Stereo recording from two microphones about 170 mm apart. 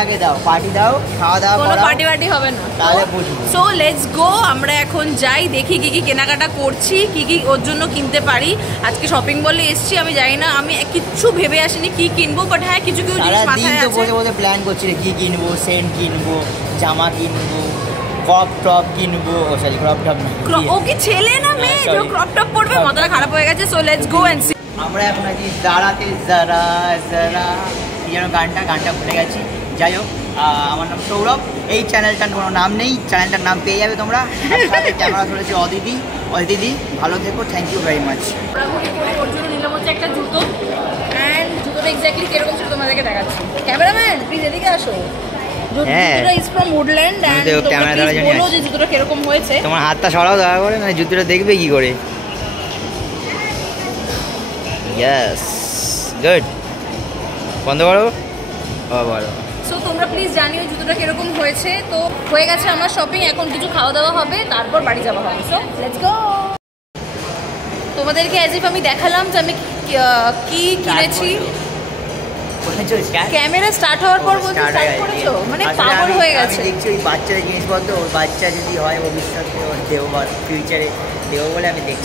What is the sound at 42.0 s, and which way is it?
A woman's voice, 20° right (ahead or behind).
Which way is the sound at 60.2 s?
15° right (ahead or behind).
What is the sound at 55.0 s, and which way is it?
Speech, centre (ahead or behind).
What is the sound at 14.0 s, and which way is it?
Speech, 20° right (ahead or behind).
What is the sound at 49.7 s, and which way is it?
Speech, 5° right (ahead or behind).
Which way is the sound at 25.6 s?
Centre (ahead or behind).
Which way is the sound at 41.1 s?
15° right (ahead or behind).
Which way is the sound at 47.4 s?
5° right (ahead or behind).